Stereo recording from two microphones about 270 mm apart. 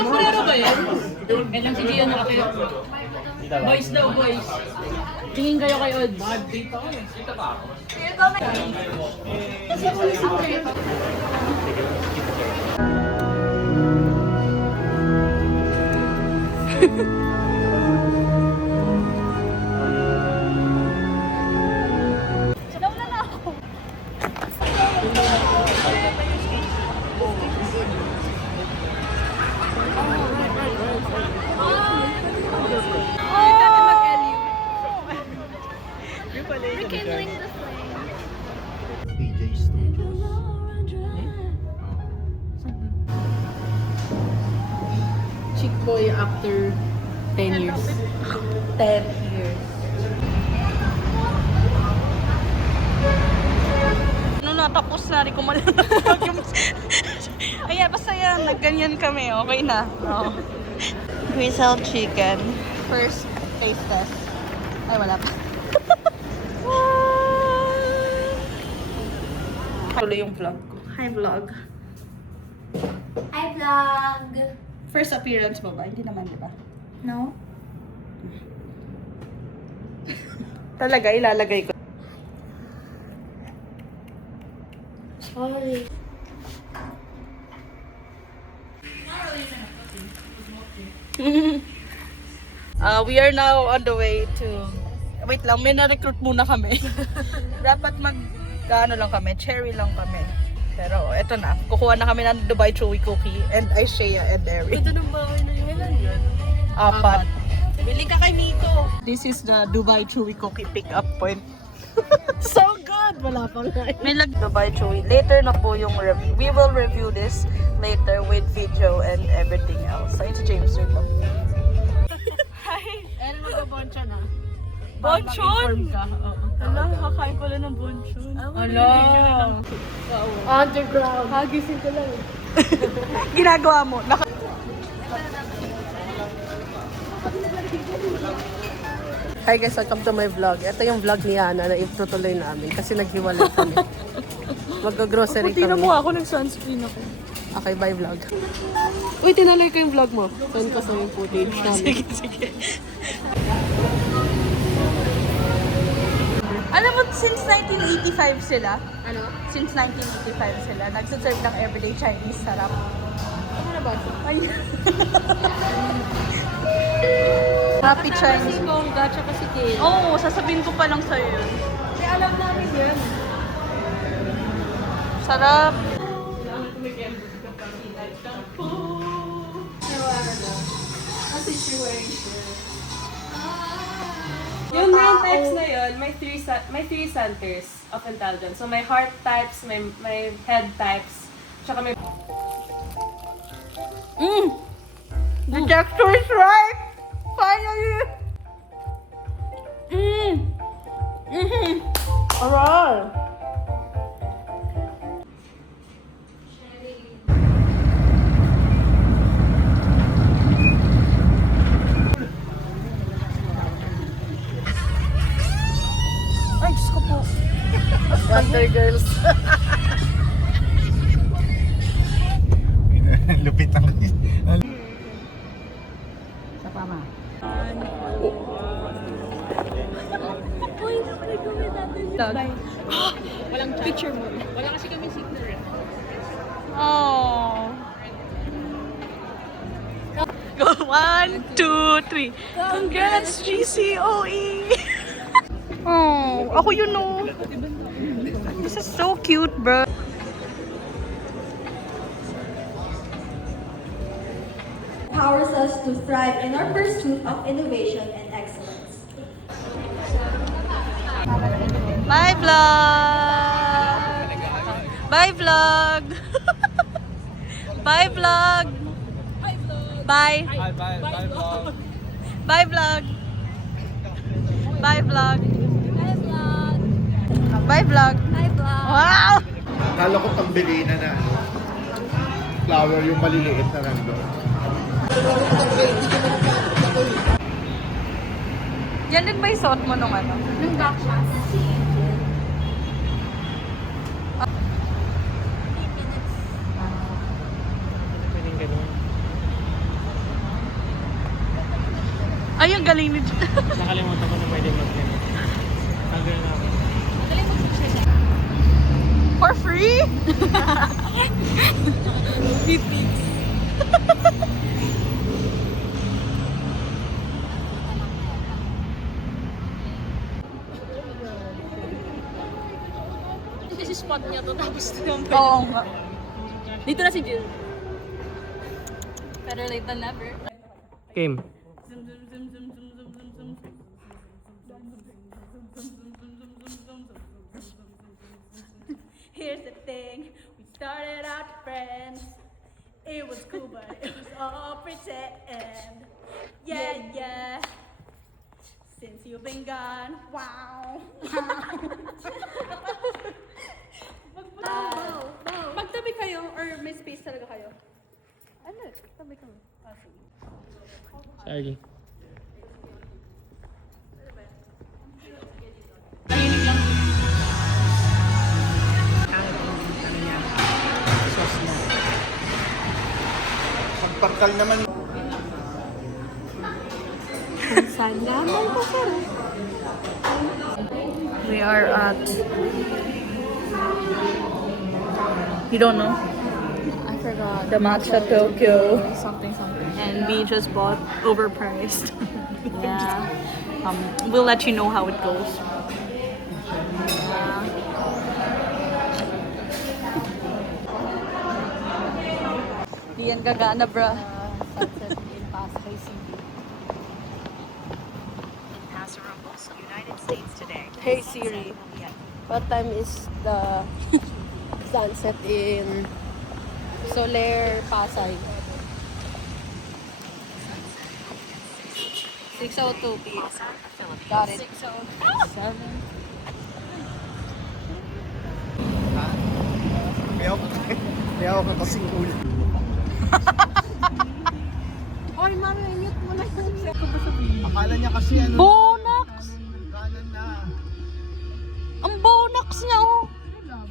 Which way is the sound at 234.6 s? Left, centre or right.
Left.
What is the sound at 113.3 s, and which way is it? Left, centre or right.
Speech, centre.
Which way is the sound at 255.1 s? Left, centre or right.
Centre.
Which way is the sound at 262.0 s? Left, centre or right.
Centre.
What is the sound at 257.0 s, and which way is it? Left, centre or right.
A woman's voice, centre.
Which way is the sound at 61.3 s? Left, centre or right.
Centre.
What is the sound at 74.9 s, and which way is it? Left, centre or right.
A woman's voice, right.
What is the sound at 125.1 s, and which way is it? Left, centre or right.
Speech, centre.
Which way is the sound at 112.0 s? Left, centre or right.
Centre.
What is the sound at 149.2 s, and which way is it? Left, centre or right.
Speech, left.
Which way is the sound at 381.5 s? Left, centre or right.
Centre.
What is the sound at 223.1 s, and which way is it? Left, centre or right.
Vehicle, left.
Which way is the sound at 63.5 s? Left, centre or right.
Centre.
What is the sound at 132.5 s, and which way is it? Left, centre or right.
A woman's voice, centre.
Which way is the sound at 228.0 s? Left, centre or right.
Centre.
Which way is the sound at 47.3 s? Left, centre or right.
Centre.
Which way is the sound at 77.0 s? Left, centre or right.
Centre.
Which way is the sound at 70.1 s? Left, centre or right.
Centre.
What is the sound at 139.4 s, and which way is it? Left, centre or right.
A woman's voice, centre.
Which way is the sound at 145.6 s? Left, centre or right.
Centre.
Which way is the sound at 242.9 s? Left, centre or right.
Centre.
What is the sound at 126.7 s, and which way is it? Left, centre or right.
A woman's voice, centre.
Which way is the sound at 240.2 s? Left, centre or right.
Centre.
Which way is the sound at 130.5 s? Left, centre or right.
Centre.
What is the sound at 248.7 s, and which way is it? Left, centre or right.
Speech, centre.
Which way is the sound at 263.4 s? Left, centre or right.
Left.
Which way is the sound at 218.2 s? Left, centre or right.
Centre.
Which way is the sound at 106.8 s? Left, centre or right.
Centre.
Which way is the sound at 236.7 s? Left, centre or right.
Centre.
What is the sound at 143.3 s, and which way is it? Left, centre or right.
A woman's voice, centre.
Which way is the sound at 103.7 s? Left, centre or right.
Centre.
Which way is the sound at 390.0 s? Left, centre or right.
Centre.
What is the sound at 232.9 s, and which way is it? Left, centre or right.
Hubbub, centre.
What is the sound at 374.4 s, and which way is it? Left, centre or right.
Speech, right.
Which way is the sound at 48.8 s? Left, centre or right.
Centre.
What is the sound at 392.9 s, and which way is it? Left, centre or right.
A woman's voice, centre.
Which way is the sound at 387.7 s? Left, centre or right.
Centre.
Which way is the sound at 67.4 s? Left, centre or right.
Centre.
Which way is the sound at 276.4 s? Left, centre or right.
Centre.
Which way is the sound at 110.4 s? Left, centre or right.
Centre.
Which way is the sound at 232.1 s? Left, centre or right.
Centre.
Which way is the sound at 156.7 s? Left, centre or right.
Centre.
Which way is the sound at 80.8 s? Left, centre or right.
Centre.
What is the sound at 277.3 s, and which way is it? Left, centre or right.
Speech, centre.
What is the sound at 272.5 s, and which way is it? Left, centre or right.
Speech, centre.